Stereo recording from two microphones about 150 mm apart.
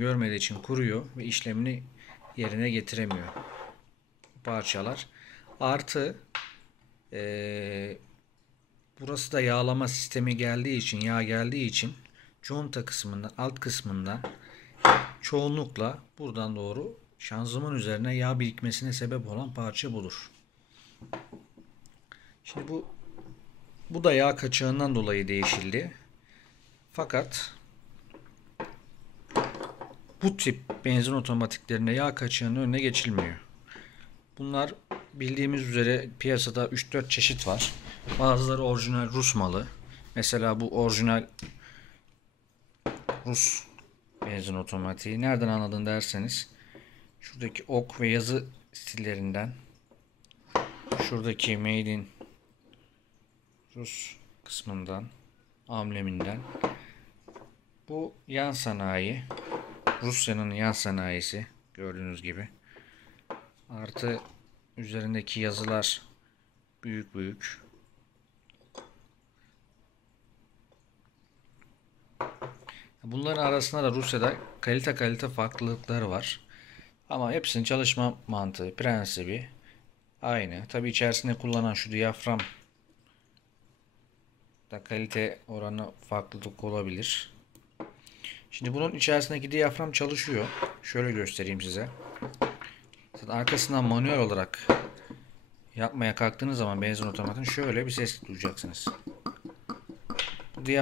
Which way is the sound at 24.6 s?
35° left (ahead or behind).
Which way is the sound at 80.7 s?
10° left (ahead or behind).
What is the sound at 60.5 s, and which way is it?
Speech, 10° left (ahead or behind).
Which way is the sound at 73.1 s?
5° left (ahead or behind).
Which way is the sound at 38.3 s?
10° left (ahead or behind).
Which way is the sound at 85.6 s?
50° left (ahead or behind).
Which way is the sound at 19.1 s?
30° left (ahead or behind).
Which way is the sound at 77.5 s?
10° left (ahead or behind).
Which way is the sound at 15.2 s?
15° left (ahead or behind).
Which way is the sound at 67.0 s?
15° left (ahead or behind).